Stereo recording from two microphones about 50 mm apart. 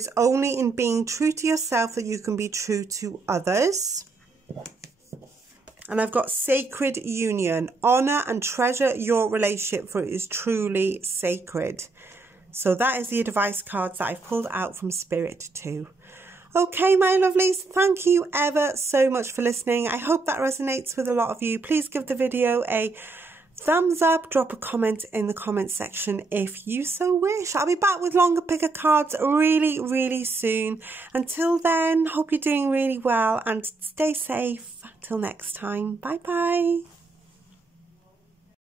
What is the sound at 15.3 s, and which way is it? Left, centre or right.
Speech, right.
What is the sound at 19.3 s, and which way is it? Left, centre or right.
Speech, right.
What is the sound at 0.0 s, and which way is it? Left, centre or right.
Speech, right.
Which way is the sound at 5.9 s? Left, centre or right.
Right.